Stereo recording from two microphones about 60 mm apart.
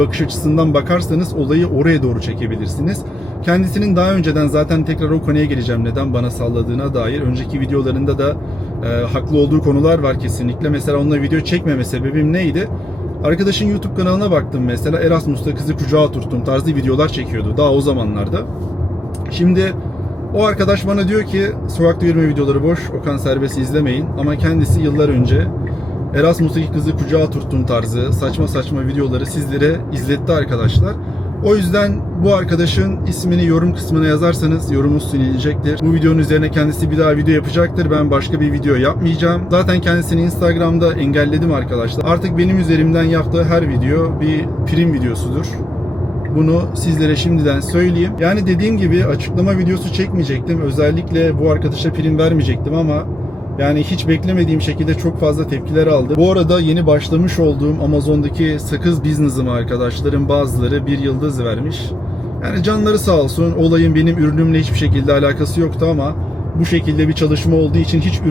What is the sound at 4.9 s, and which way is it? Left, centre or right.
Speech, centre.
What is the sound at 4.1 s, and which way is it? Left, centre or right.
Speech, centre.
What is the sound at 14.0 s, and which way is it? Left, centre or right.
Speech, centre.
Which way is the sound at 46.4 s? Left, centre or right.
Centre.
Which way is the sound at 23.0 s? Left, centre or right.
Centre.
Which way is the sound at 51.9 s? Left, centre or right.
Centre.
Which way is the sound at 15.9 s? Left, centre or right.
Centre.